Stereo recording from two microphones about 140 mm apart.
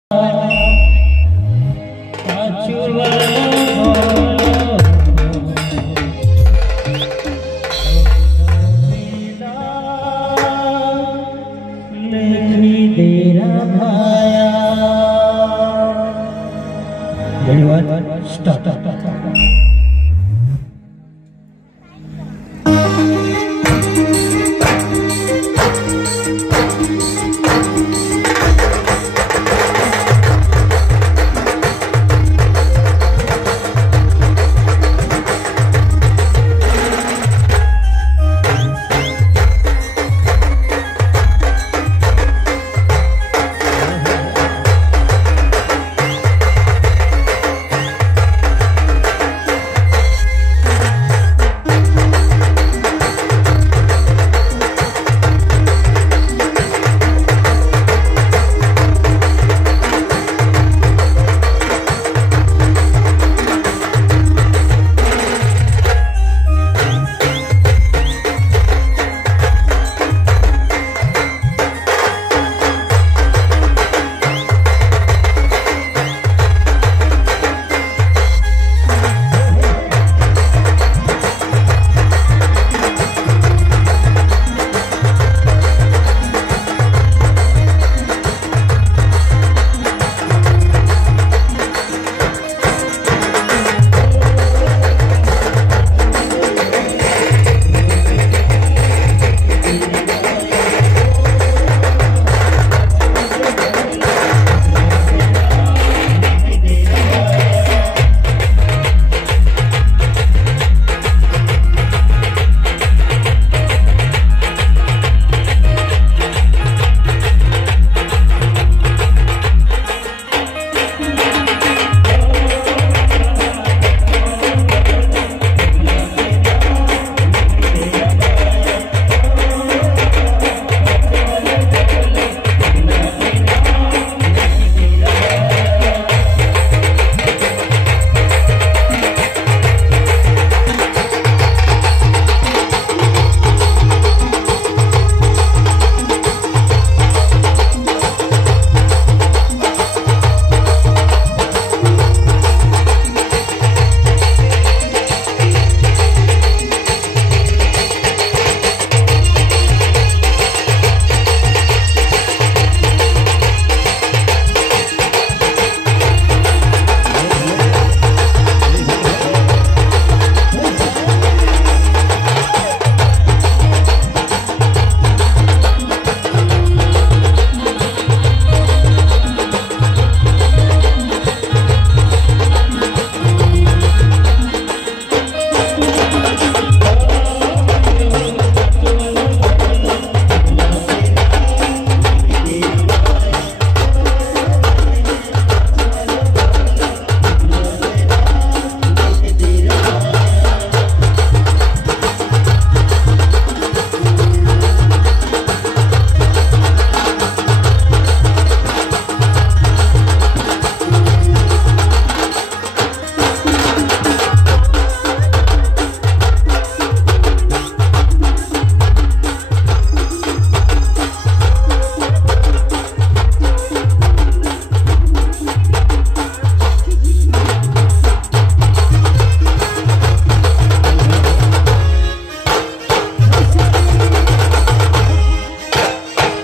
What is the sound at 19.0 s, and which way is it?
Music, 20° right (ahead or behind).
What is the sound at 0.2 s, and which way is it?
Music, 5° right (ahead or behind).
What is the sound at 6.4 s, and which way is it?
Music, 20° left (ahead or behind).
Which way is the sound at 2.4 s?
10° left (ahead or behind).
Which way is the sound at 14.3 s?
50° left (ahead or behind).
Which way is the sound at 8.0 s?
15° left (ahead or behind).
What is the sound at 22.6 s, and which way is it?
Music, 30° left (ahead or behind).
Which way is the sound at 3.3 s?
25° right (ahead or behind).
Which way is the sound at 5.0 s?
10° right (ahead or behind).